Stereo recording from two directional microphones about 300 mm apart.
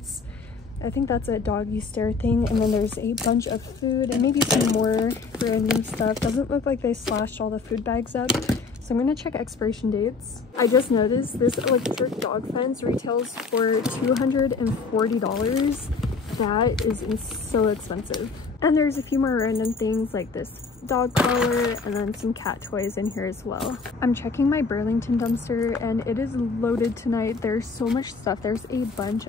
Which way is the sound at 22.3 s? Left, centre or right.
Centre.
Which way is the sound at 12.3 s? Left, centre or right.
Centre.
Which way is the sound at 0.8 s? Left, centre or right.
Centre.